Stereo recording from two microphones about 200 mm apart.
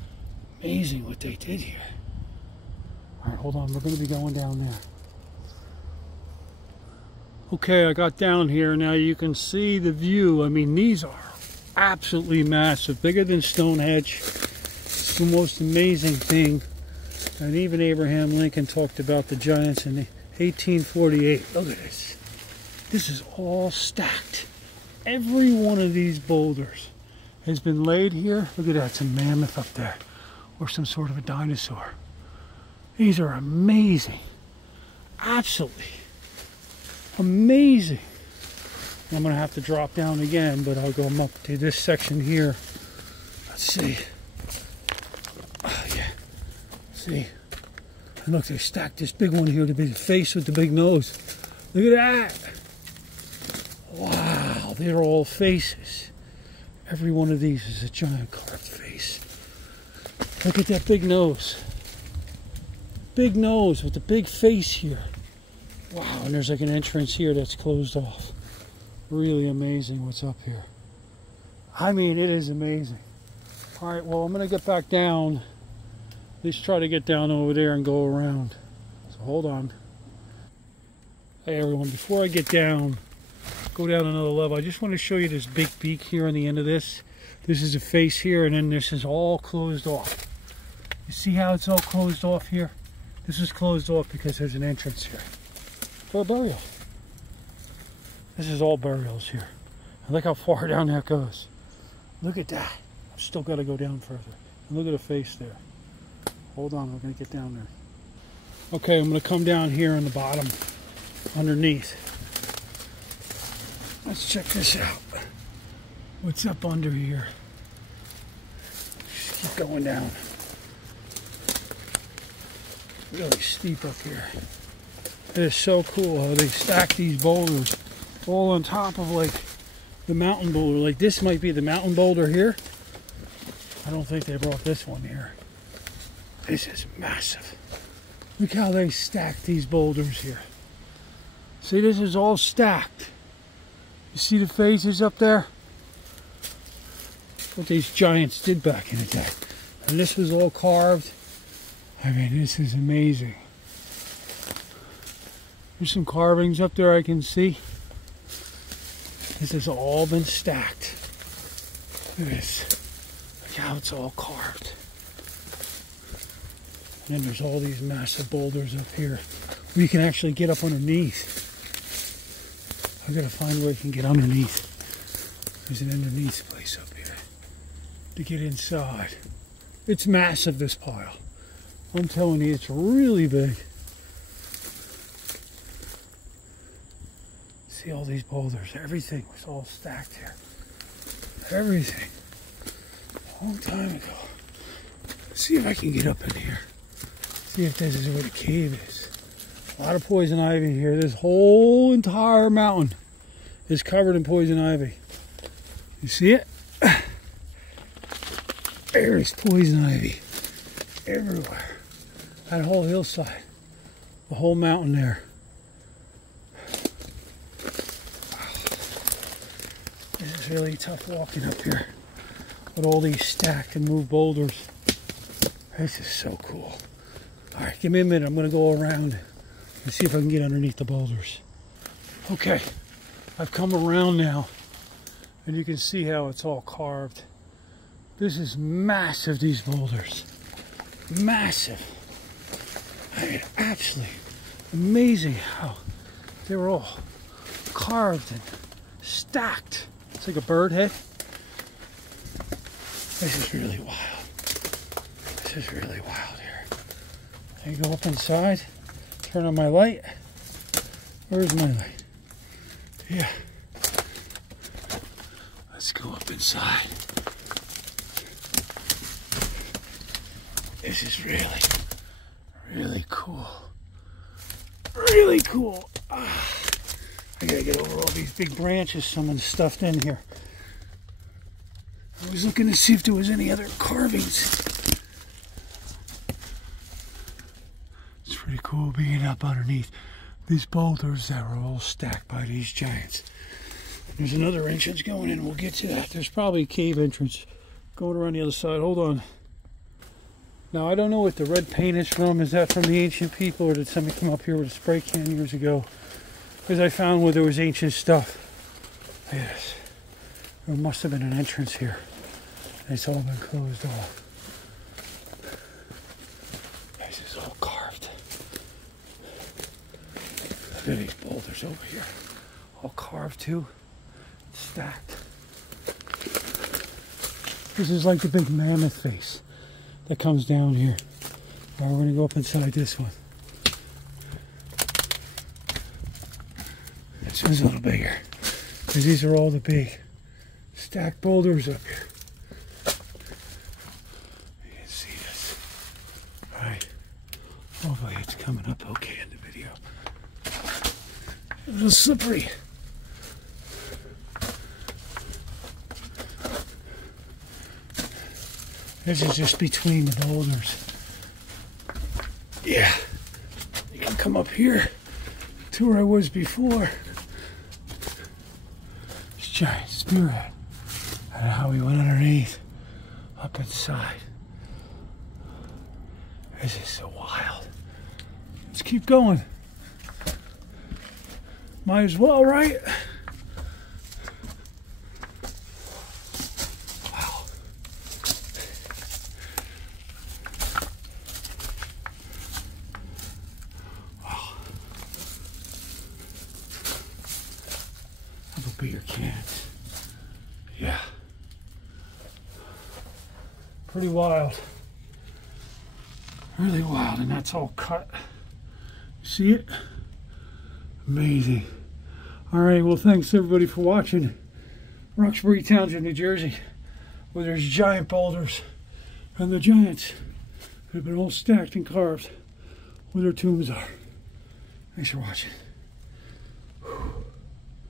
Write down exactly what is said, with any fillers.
Amazing what they did here. All right, hold on. We're going to be going down there. Okay, I got down here. Now you can see the view. I mean, these are absolutely massive. Bigger than Stonehenge. It's the most amazing thing. And even Abraham Lincoln talked about the giants in eighteen forty-eight. Look at this. This is all stacked. Every one of these boulders has been laid here. Look at that. It's a mammoth up there. Or some sort of a dinosaur. These are amazing. Absolutely amazing. I'm going to have to drop down again, but I'll go up to this section here. Let's see. Oh, yeah. See. And look, they stacked this big one here to be the face with the big nose. Look at that. Wow. They're all faces. Every one of these is a giant carved face. Look at that big nose. Big nose with the big face here. Wow, and there's like an entrance here that's closed off. Really amazing what's up here. I mean, it is amazing. All right, well, I'm going to get back down. Let's try to get down over there and go around. So hold on. Hey, everyone, before I get down, go down another level, I just want to show you this big beak here on the end of this. This is a face here, and then this is all closed off. You see how it's all closed off here? This is closed off because there's an entrance here for a burial. This is all burials here. And look how far down that goes. Look at that. I've still got to go down further. And look at the face there. Hold on, we're going to get down there. Okay, I'm going to come down here on the bottom, underneath. Let's check this out. What's up under here? Just keep going down. Really steep up here. It is so cool how they stack these boulders all on top of like the mountain boulder. Like this might be the mountain boulder here. I don't think they brought this one here. This is massive. Look how they stack these boulders here. See, this is all stacked. You see the faces up there? What these giants did back in the day. And this was all carved. I mean, this is amazing. There's some carvings up there I can see. This has all been stacked. Look at this. Look how it's all carved. And then there's all these massive boulders up here where you can actually get up underneath. I've got to find where you can get underneath. There's an underneath place up here to get inside. It's massive, this pile. I'm telling you, it's really big. See all these boulders. Everything was all stacked here. Everything. A long time ago. Let's see if I can get up in here. See if this is where the cave is. A lot of poison ivy here. This whole entire mountain is covered in poison ivy. You see it? There's poison ivy everywhere. That whole hillside. The whole mountain there. It's really tough walking up here with all these stacked and moved boulders. This is so cool. All right, give me a minute. I'm going to go around and see if I can get underneath the boulders. Okay, I've come around now, and you can see how it's all carved. This is massive, these boulders. Massive. I mean, absolutely amazing how they were all carved and stacked. It's like a bird head. This is really wild. This is really wild here. I go up inside, turn on my light. Where's my light? Yeah. Let's go up inside. This is really, really cool. Really cool. Ah, I gotta get over all these big branches someone's stuffed in here. I was looking to see if there was any other carvings. It's pretty cool being up underneath these boulders that were all stacked by these giants. There's another entrance going in. We'll get to that. There's probably a cave entrance going around the other side. Hold on. Now, I don't know what the red paint is from. Is that from the ancient people, or did somebody come up here with a spray can years ago? Because I found where there was ancient stuff. Look at this. There must have been an entrance here. And it's all been closed off. This is all carved. Look at these boulders over here. All carved too. Stacked. This is like the big mammoth face that comes down here. All right, we're gonna go up inside this one. This one's a little bigger, because these are all the big stacked boulders up here. You can see this. All right, hopefully it's coming up okay in the video. A little slippery. This is just between the boulders. Yeah, you can come up here to where I was before. This giant spearhead. I don't know how we went underneath, up inside. This is so wild. Let's keep going. Might as well, right? Bigger cans. Yeah. Pretty wild. Really wild, and that's all cut. You see it? Amazing. Alright, well, thanks everybody for watching. Roxbury Township, New Jersey, where there's giant boulders, and the giants have been all stacked and carved where their tombs are. Thanks for watching.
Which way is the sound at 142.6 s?
35° left (ahead or behind).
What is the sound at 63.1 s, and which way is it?
Speech, 30° left (ahead or behind).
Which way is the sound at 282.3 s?
55° left (ahead or behind).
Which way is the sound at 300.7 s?
25° left (ahead or behind).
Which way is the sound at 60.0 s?
60° right (ahead or behind).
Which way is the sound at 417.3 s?
15° left (ahead or behind).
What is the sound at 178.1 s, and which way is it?
Speech, 35° left (ahead or behind).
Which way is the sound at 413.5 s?
10° left (ahead or behind).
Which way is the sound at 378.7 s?
40° left (ahead or behind).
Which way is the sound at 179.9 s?
55° left (ahead or behind).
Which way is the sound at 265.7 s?
25° left (ahead or behind).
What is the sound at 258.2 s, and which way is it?
Speech, 45° left (ahead or behind).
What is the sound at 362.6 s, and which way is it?
Speech, 45° left (ahead or behind).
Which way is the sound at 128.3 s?
25° left (ahead or behind).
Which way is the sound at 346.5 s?
40° left (ahead or behind).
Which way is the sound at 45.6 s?
60° left (ahead or behind).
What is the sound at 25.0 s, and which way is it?
Speech, 35° left (ahead or behind).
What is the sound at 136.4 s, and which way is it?
Speech, 45° left (ahead or behind).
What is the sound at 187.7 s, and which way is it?
Speech, 40° left (ahead or behind).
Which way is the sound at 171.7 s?
55° left (ahead or behind).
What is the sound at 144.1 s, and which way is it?
Speech, 30° left (ahead or behind).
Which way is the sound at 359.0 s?
45° left (ahead or behind).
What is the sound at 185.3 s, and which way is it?
Crumpling, 60° right (ahead or behind).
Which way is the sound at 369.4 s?
35° left (ahead or behind).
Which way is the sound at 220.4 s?
65° left (ahead or behind).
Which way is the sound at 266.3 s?
30° left (ahead or behind).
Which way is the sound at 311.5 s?
60° left (ahead or behind).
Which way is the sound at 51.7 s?
60° left (ahead or behind).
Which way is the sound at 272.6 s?
20° left (ahead or behind).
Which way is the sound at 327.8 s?
25° left (ahead or behind).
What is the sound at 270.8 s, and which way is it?
Speech, 40° left (ahead or behind).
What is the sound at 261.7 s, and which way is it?
Speech, 45° left (ahead or behind).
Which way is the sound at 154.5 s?
40° right (ahead or behind).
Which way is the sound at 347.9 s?
30° left (ahead or behind).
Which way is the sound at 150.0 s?
55° left (ahead or behind).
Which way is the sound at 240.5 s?
60° right (ahead or behind).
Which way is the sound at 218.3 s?
60° left (ahead or behind).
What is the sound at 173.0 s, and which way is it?
Speech, 50° left (ahead or behind).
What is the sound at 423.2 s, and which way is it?
Speech, centre (ahead or behind).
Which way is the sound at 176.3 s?
65° left (ahead or behind).